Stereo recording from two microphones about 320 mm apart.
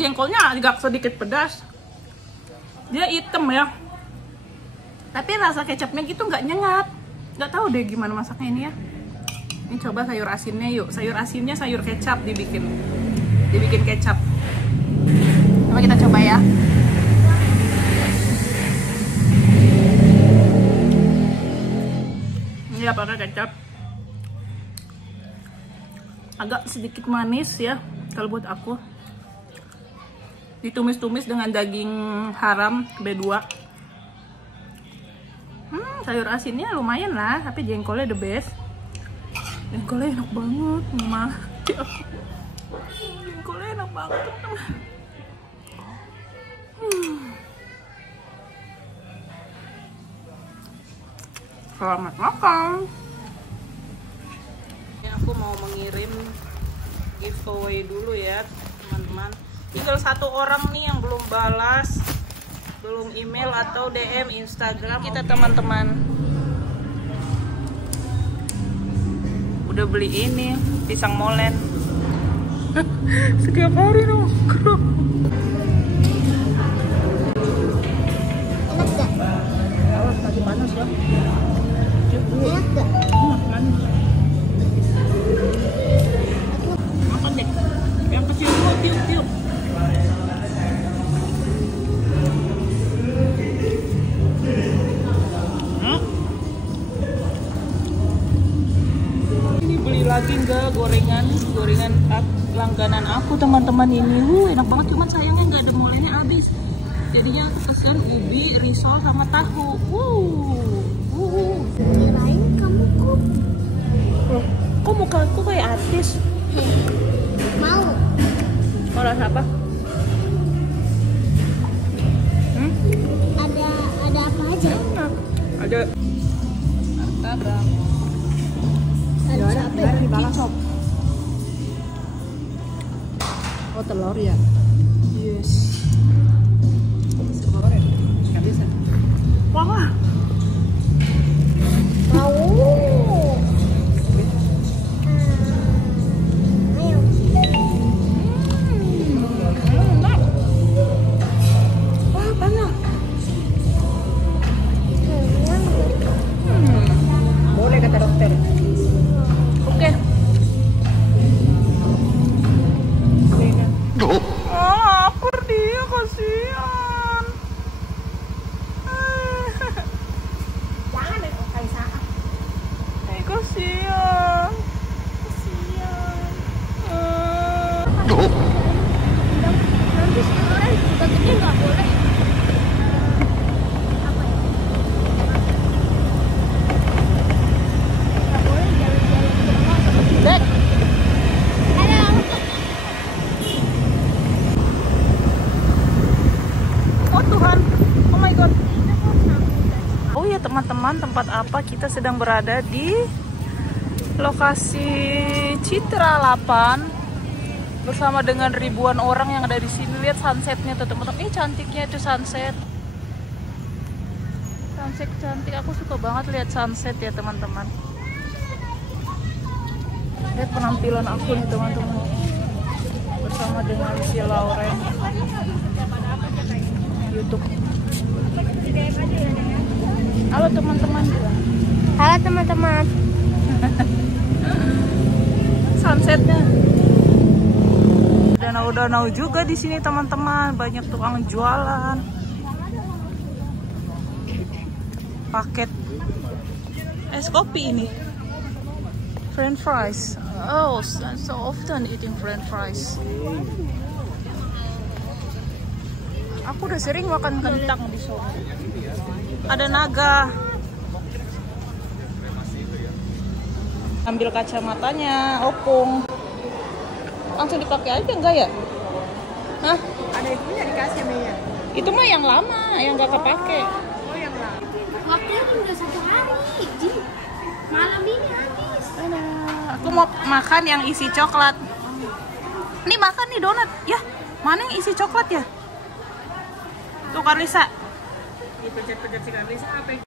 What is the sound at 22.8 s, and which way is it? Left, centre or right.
Speech, centre.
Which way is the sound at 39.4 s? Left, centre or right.
Centre.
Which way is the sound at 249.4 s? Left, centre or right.
Centre.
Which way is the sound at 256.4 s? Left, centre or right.
Centre.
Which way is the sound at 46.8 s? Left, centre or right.
Centre.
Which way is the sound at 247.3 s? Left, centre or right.
Centre.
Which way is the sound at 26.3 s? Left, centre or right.
Centre.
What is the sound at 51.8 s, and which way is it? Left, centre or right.
Speech, centre.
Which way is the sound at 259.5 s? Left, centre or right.
Centre.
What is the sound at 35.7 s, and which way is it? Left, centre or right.
Speech, centre.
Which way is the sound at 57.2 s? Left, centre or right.
Centre.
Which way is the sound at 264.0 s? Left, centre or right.
Centre.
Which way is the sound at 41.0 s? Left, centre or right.
Centre.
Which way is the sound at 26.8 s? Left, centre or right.
Centre.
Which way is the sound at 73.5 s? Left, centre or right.
Centre.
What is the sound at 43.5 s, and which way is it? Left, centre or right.
Music, centre.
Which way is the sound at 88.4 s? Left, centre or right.
Centre.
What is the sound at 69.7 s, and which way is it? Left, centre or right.
Speech, centre.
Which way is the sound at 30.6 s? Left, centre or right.
Centre.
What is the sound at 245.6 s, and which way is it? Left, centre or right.
Speech, centre.